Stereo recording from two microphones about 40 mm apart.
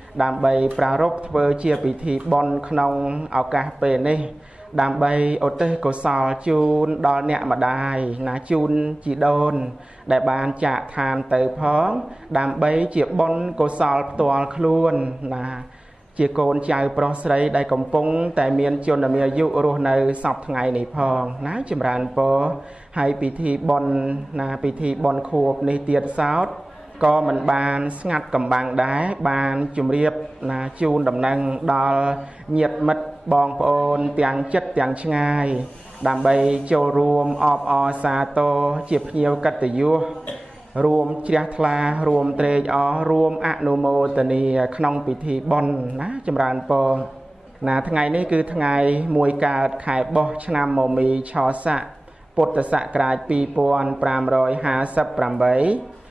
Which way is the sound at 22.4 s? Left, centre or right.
Right.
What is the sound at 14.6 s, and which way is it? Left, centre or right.
Speech, centre.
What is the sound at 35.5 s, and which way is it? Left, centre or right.
Speech, centre.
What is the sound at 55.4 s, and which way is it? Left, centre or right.
Speech, right.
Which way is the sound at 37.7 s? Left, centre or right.
Right.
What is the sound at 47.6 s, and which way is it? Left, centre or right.
Speech, right.